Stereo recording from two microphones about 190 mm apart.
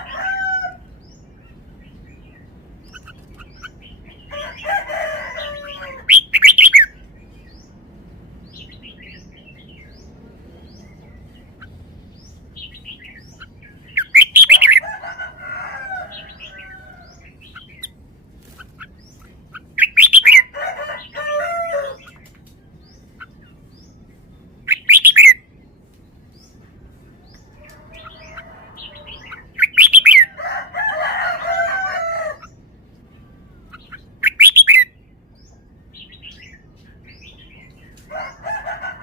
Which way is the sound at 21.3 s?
60° left (ahead or behind).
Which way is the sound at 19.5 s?
10° right (ahead or behind).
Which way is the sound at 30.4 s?
60° left (ahead or behind).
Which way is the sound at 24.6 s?
10° right (ahead or behind).